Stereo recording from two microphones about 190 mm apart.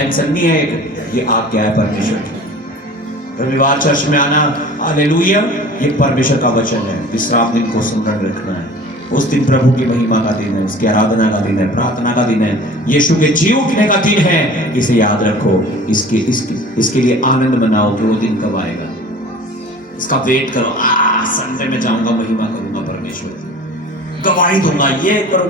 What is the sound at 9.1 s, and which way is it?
A man's voice, 45° left (ahead or behind).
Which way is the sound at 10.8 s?
45° left (ahead or behind).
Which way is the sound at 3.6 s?
45° left (ahead or behind).